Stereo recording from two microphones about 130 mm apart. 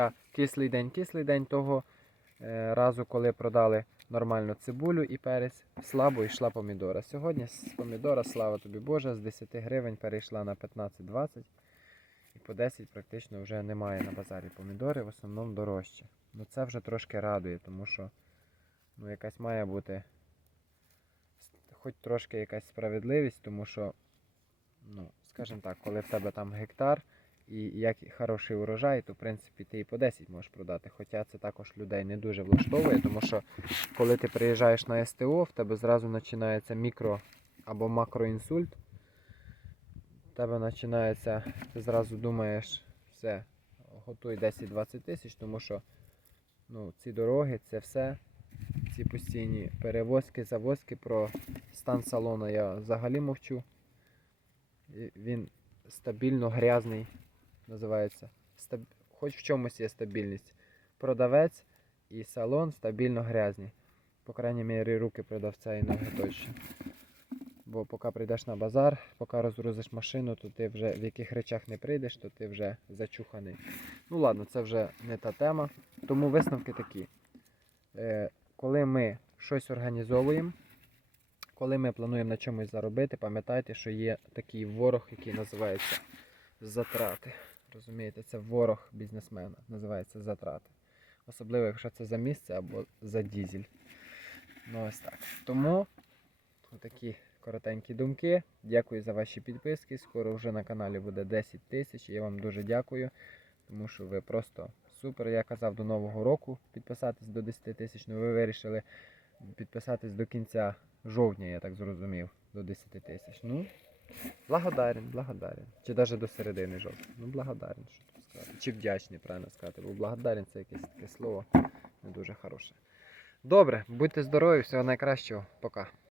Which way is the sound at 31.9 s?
30° right (ahead or behind).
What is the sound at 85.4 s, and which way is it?
Speech, 20° right (ahead or behind).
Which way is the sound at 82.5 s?
20° right (ahead or behind).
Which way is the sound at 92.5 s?
45° right (ahead or behind).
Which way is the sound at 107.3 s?
30° right (ahead or behind).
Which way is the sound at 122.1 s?
30° right (ahead or behind).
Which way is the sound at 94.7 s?
40° right (ahead or behind).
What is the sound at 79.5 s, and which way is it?
Speech, 35° right (ahead or behind).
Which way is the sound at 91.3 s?
25° right (ahead or behind).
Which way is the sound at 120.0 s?
35° right (ahead or behind).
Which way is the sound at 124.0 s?
25° right (ahead or behind).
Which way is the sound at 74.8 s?
30° right (ahead or behind).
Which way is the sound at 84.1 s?
30° right (ahead or behind).